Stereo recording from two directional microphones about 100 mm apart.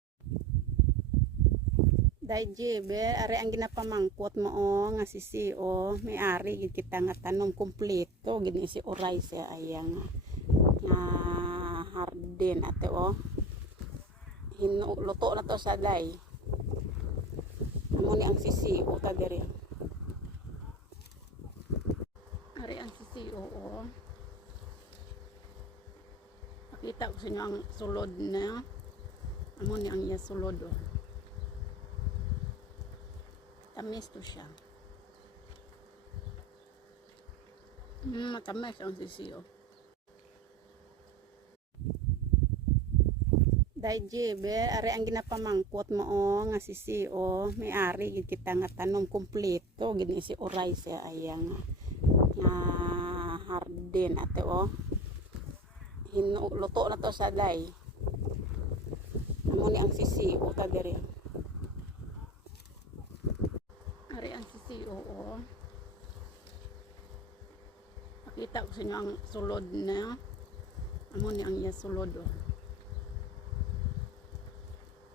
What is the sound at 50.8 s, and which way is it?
A woman's voice, 35° right (ahead or behind).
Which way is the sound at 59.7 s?
35° right (ahead or behind).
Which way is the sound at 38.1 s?
50° left (ahead or behind).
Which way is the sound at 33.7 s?
45° left (ahead or behind).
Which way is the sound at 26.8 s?
45° left (ahead or behind).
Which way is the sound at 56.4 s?
50° right (ahead or behind).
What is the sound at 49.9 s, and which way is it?
Speech, 55° right (ahead or behind).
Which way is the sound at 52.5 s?
60° right (ahead or behind).